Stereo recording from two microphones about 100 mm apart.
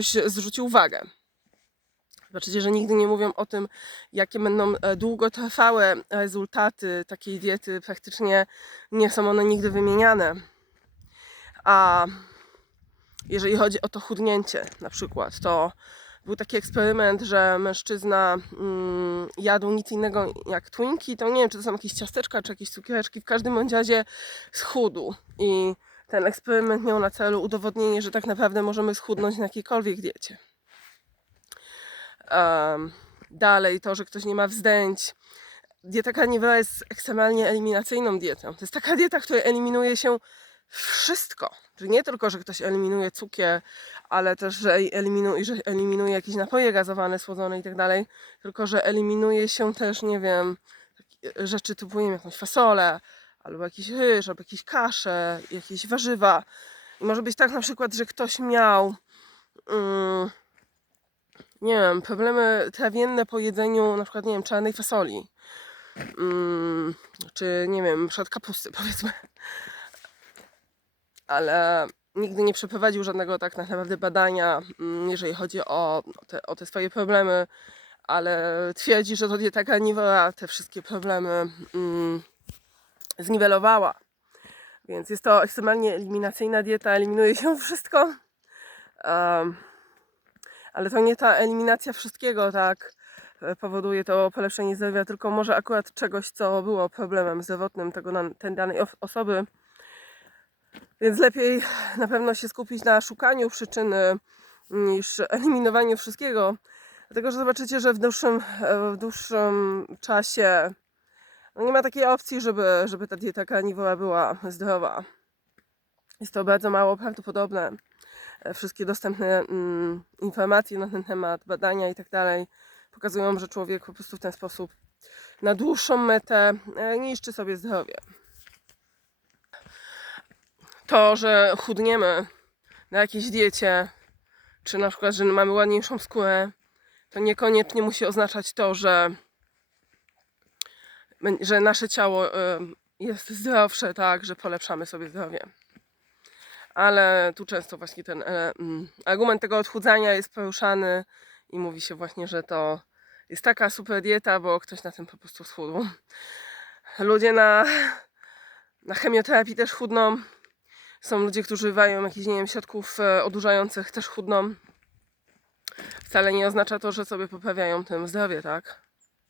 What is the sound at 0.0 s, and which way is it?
Speech, 60° right (ahead or behind).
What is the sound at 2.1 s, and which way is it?
Speech, 55° right (ahead or behind).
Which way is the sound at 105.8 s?
40° right (ahead or behind).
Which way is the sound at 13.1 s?
35° right (ahead or behind).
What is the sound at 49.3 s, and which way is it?
Speech, 45° right (ahead or behind).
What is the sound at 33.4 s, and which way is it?
Speech, 40° right (ahead or behind).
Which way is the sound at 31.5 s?
45° right (ahead or behind).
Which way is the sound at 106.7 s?
25° right (ahead or behind).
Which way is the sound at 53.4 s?
30° right (ahead or behind).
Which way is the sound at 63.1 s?
55° right (ahead or behind).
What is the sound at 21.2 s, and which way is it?
Speech, 45° right (ahead or behind).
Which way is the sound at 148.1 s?
45° right (ahead or behind).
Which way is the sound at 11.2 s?
35° right (ahead or behind).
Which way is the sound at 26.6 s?
40° right (ahead or behind).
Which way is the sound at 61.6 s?
40° right (ahead or behind).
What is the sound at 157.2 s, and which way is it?
Speech, 25° right (ahead or behind).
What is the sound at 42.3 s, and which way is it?
Speech, 40° right (ahead or behind).